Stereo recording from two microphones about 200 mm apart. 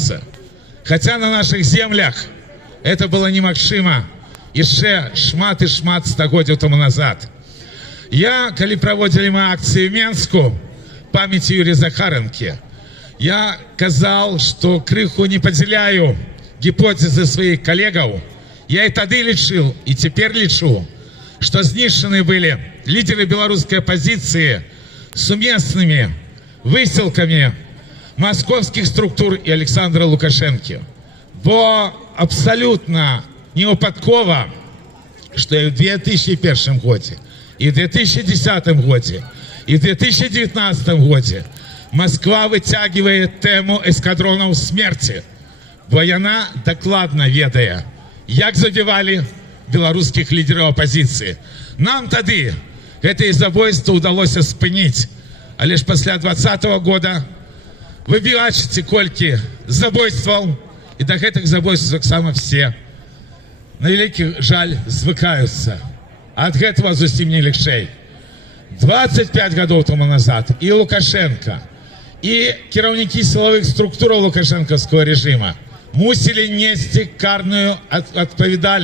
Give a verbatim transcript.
Хотя на наших землях это было немагчыма яшчэ шмат і шмат стагоддзяў тому назад. Я, калі праводзілі мы акцыі ў Менску памяці Юрія Захаренкі, я казал, что крыху не падзяляю гипотезы своих коллегов. Я и тады лічыў, и теперь лічу, что знішчаны были лидеры белорусской оппозиции сумесными высылками московских структур и Александра Лукашенко. Бо абсолютно невыпадкова, что и в две тысячи первом году, и в две тысячи десятом году, и в две тысячи девятнадцатом году Москва вытягивает тему эскадронов смерти, бо яна докладно ведая, як забивали белорусских лидеров оппозиции. Нам тады это забойство удалось спынить, а лишь после двадцатого года вы бачите, кольки забойствовал, и до этих забойств так само все, на великий жаль, звыкаются. От этого зусім не легчей. двадцать пять годов тому назад и Лукашенко, и кіраўнікі силовых структур лукашенковского режима мусили нести карную ответственность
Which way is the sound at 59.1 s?
60° right (ahead or behind).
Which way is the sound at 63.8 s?
60° right (ahead or behind).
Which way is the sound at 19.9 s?
60° right (ahead or behind).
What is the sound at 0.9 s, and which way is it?
A man's voice, 60° right (ahead or behind).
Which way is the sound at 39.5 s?
60° right (ahead or behind).